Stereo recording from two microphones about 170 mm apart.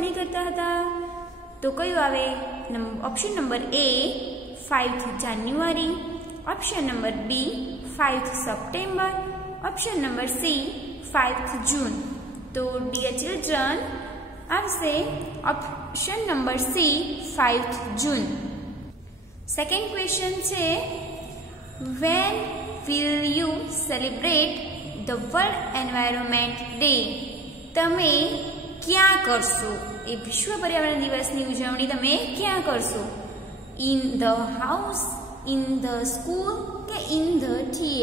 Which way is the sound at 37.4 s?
20° left (ahead or behind).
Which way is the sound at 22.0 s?
15° left (ahead or behind).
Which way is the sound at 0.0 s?
10° left (ahead or behind).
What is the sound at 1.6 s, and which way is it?
A woman's voice, 10° left (ahead or behind).